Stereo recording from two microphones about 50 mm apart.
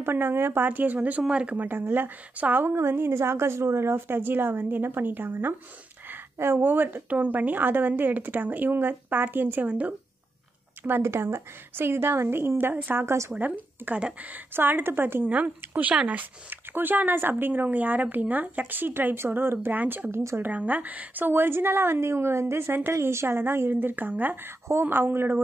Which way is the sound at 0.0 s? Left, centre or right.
Right.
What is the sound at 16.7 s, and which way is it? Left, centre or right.
Speech, right.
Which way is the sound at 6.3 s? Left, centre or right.
Right.